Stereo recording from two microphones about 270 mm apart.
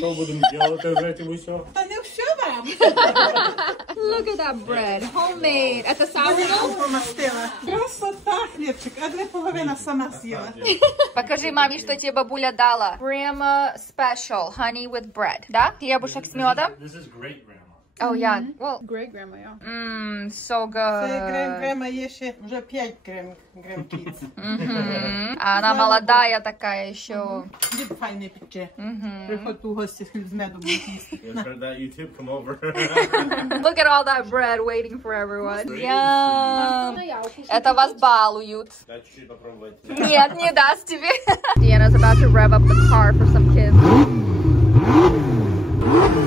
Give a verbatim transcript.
Что будем делать из этим все? Look at that bread, homemade. Это sourdough? Красота, хлебчик. А две половины сама съела. Покажи маме, что тебе бабуля дала. Grandma special, honey with bread. Да? Хлебушек с медом? This is great grandma. Oh yeah, mm-hmm. well, great grandma, yeah. Mmm, so good. Great grandma еще уже пять грамм-киц. А она молодая такая еще. Хлеб файный пече. Приходит у гостей хлеб с медом. I've heard that YouTube come over. Look at all that bread waiting for everyone. Yum. Это вас балуют. Дай чуть-чуть попробовать. Нет, не даст тебе. Deanna's about to rev up the car for some kids.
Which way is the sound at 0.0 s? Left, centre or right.
Centre.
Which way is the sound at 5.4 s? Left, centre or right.
Right.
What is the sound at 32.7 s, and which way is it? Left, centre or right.
Speech, centre.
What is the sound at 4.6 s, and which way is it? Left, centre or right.
A woman's voice, right.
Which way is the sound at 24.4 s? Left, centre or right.
Centre.